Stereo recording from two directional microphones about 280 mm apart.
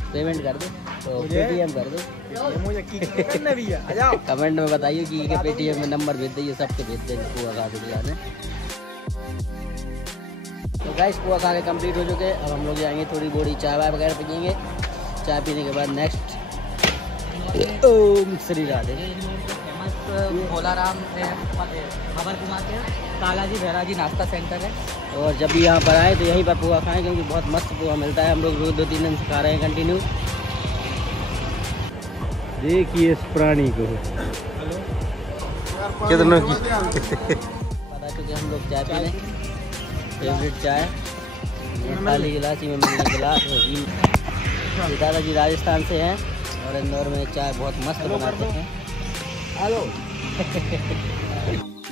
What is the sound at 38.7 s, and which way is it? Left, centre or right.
Speech, centre.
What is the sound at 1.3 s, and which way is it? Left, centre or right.
Speech, left.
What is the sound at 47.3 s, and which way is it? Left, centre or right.
Speech, centre.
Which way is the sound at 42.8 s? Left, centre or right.
Centre.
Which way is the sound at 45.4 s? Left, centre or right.
Centre.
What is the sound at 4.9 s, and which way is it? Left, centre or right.
Speech, centre.